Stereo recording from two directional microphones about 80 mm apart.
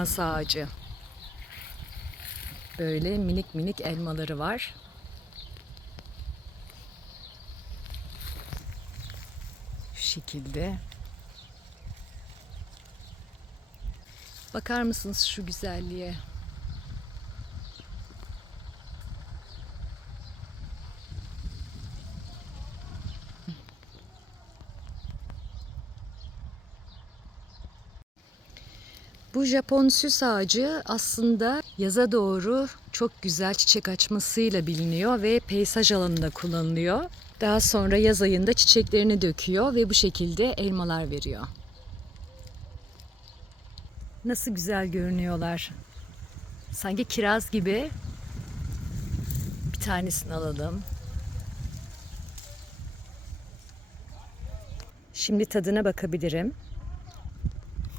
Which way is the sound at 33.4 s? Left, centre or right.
Right.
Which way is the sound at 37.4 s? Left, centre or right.
Right.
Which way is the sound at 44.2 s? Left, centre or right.
Right.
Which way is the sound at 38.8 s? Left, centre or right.
Right.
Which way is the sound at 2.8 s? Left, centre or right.
Right.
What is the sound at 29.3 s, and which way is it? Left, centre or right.
Speech, right.